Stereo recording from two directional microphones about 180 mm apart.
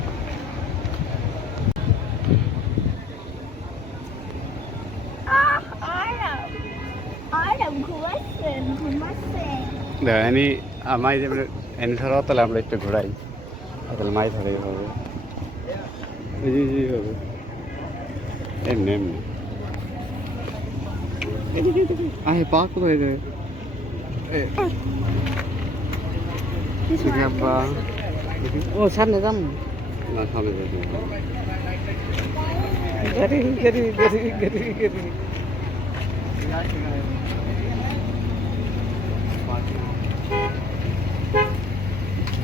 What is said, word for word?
আমি মাই এনে ধরা তাহলে আমরা একটু ঘোরাই তাহলে মাই ধরে হবে হবে এমনি এমনি আহে পা কোথায় যায় ও সামনে যাম না সামনে যাবো গাড়ি গাড়ি গাড়ি গাড়ি গাড়ি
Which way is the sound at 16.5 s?
5° left (ahead or behind).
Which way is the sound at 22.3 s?
45° right (ahead or behind).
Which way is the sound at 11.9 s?
5° right (ahead or behind).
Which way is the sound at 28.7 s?
15° right (ahead or behind).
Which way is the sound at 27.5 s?
20° right (ahead or behind).